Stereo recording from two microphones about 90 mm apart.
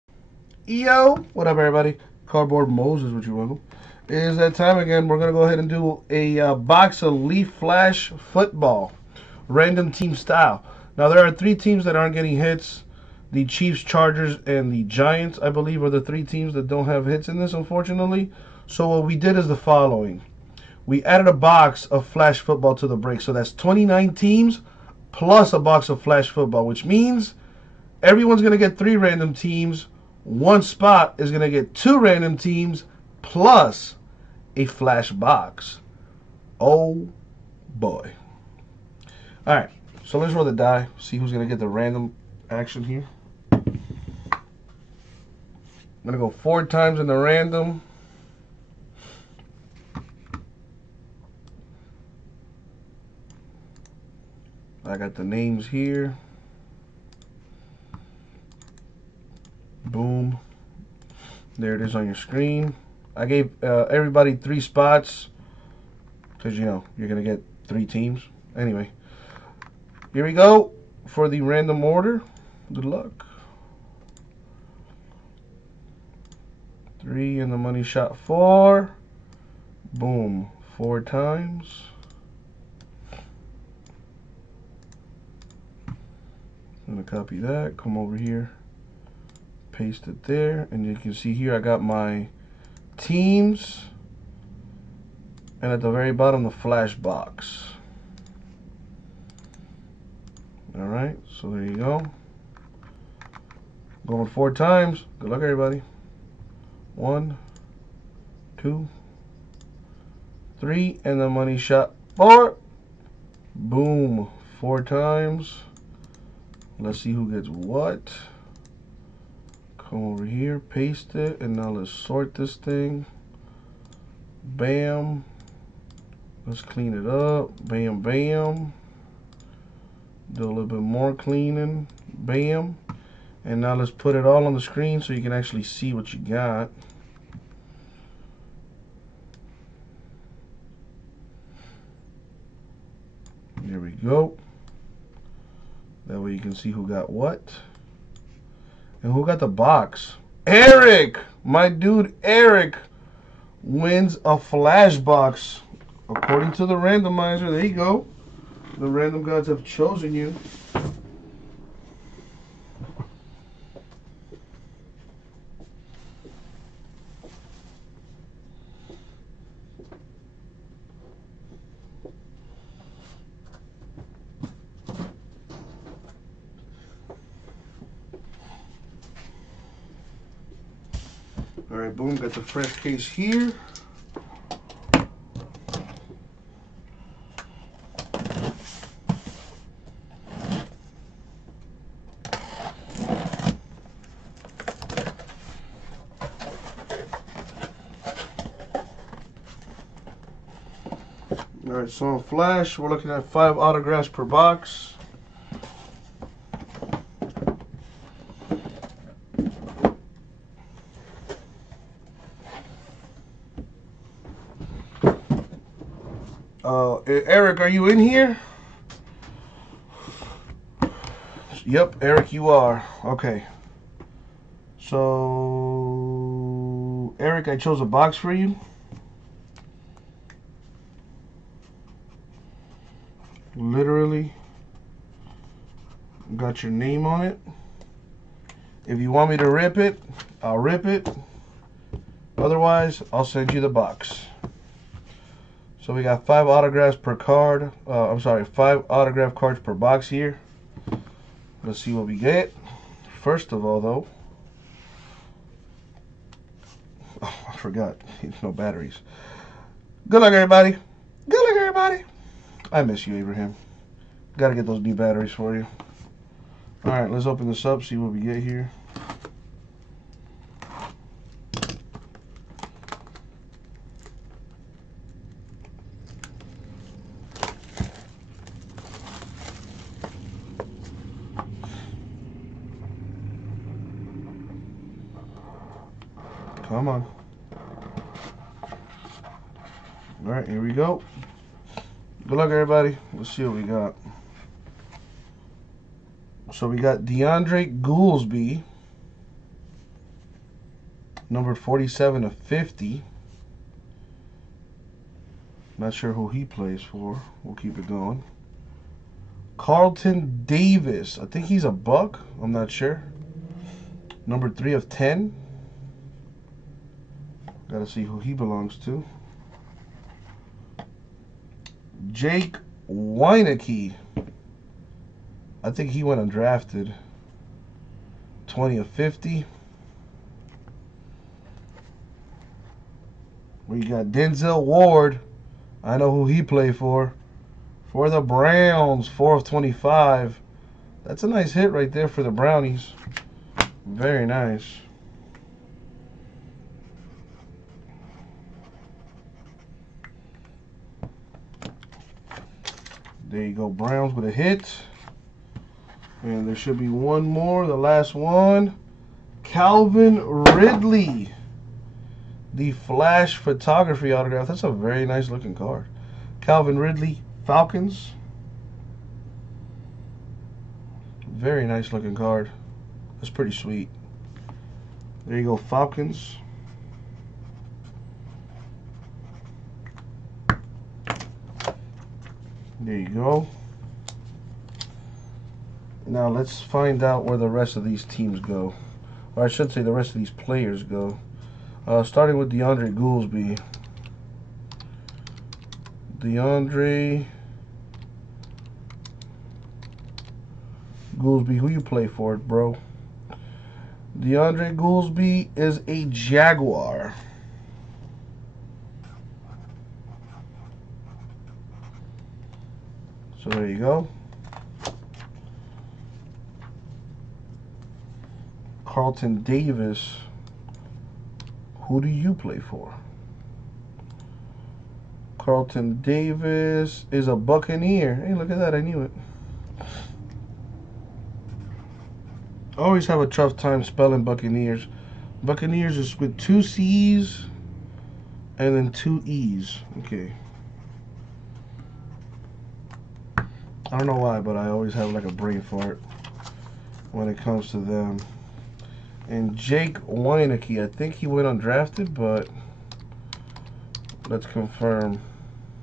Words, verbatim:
Yo, what up everybody? Cardboard Moses with you, welcome. It is that time again. We're going to go ahead and do a uh, box of Leaf Flash football, random team style. Now there are three teams that aren't getting hits. The Chiefs, Chargers, and the Giants, I believe, are the three teams that don't have hits in this, unfortunately. So what we did is the following. We added a box of Flash football to the break. So that's twenty-nine teams plus a box of Flash football, which means everyone's going to get three random teams. One spot is going to get two random teams plus a Flash box. Oh boy. Alright, so let's roll the die, see who's going to get the random action here. I'm going to go four times in the random. I got the names here. Boom. There it is on your screen. I gave uh, everybody three spots because, you know, you're going to get three teams. Anyway, here we go for the random order. Good luck. Three in the money shot four. Boom. Four times. I'm going to copy that. Come over here. Paste it there, and you can see here I got my teams, and at the very bottom the Flash box. Alright, so there you go. Going four times. Good luck everybody. One, two, three, and the money shot four. Boom. Four times. Let's see who gets what. Come over here, paste it, and now let's sort this thing. Bam. Let's clean it up. Bam, bam. Do a little bit more cleaning. Bam. And now let's put it all on the screen so you can actually see what you got. There we go. That way you can see who got what. And who got the box? Eric! My dude Eric wins a Flash box. According to the randomizer, there you go. The random gods have chosen you. Alright, boom, got the fresh case here. Alright, so on Flash, we're looking at five autographs per box. Uh, Eric, are you in here? Yep, Eric, you are. Okay. So, Eric, I chose a box for you. Literally got your name on it. If you want me to rip it, I'll rip it. Otherwise, I'll send you the box. So we got five autographs per card. Uh, I'm sorry, five autograph cards per box here. Let's see what we get. First of all, though, oh, I forgot. There's no batteries. Good luck, everybody. Good luck, everybody. I miss you, Abraham. Gotta get those new batteries for you. Alright, let's open this up, see what we get here. Come on. Alright, here we go. Good luck, everybody. Let's see what we got. So we got DeAndre Goolsby, number forty-seven of fifty. Not sure who he plays for. We'll keep it going. Carlton Davis. I think he's a Buck. I'm not sure. Number three of ten. Gotta see who he belongs to. Jake Weineke. I think he went undrafted. twenty of fifty. We got Denzel Ward. I know who he played for. For the Browns. four of twenty-five. That's a nice hit right there for the Brownies. Very nice. There you go, Browns with a hit. And there should be one more, the last one. Calvin Ridley. The Flash Photography autograph. That's a very nice looking card. Calvin Ridley, Falcons. Very nice looking card. That's pretty sweet. There you go, Falcons. There you go. Now let's find out where the rest of these teams go. Or I should say the rest of these players go. Uh, starting with DeAndre Goolsby. DeAndre Goolsby, who you play for, bro? DeAndre Goolsby is a Jaguar. So there you go. Carlton Davis. Who do you play for? Carlton Davis is a Buccaneer. Hey, look at that. I knew it. I always have a tough time spelling Buccaneers. Buccaneers is with two C's and then two E's. Okay. I don't know why, but I always have like a brain fart when it comes to them. And Jake Weineke, I think he went undrafted, but let's confirm.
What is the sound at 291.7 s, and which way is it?
Chopping, 5° left (ahead or behind).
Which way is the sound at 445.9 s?
Centre (ahead or behind).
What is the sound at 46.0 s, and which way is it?
Speech, 15° left (ahead or behind).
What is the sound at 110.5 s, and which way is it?
Speech, 15° left (ahead or behind).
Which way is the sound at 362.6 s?
5° left (ahead or behind).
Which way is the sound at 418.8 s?
5° left (ahead or behind).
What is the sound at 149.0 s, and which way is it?
Speech, 15° left (ahead or behind).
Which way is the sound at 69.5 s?
10° right (ahead or behind).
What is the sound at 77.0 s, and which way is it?
Speech, 15° left (ahead or behind).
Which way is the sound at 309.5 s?
5° left (ahead or behind).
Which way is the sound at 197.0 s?
Centre (ahead or behind).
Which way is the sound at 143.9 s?
15° left (ahead or behind).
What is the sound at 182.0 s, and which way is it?
Speech, 10° left (ahead or behind).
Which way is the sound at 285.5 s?
10° right (ahead or behind).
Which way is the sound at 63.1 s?
15° left (ahead or behind).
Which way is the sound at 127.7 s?
20° left (ahead or behind).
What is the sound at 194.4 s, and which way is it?
Typing, centre (ahead or behind).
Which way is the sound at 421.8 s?
20° left (ahead or behind).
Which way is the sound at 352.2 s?
Centre (ahead or behind).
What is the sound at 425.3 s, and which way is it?
Speech, 20° left (ahead or behind).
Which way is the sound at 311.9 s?
5° left (ahead or behind).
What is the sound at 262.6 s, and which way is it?
Speech, 5° left (ahead or behind).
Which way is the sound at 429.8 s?
15° left (ahead or behind).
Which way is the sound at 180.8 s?
Centre (ahead or behind).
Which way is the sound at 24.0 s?
15° left (ahead or behind).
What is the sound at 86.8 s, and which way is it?
Speech, 15° left (ahead or behind).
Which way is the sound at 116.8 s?
15° left (ahead or behind).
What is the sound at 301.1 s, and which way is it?
Speech, 5° left (ahead or behind).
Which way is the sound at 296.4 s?
5° left (ahead or behind).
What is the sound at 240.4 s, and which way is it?
Speech, 5° left (ahead or behind).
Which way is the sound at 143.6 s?
10° left (ahead or behind).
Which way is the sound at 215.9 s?
20° left (ahead or behind).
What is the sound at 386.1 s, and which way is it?
Speech, 5° left (ahead or behind).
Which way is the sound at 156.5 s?
5° left (ahead or behind).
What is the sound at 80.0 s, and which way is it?
Speech, 15° left (ahead or behind).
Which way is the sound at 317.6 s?
5° left (ahead or behind).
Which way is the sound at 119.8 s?
20° left (ahead or behind).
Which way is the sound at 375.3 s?
5° left (ahead or behind).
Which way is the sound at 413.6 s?
10° left (ahead or behind).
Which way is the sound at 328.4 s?
5° left (ahead or behind).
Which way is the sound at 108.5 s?
15° left (ahead or behind).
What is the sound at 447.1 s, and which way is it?
Speech, 5° left (ahead or behind).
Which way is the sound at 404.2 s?
20° left (ahead or behind).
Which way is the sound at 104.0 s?
10° left (ahead or behind).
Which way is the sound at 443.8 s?
Centre (ahead or behind).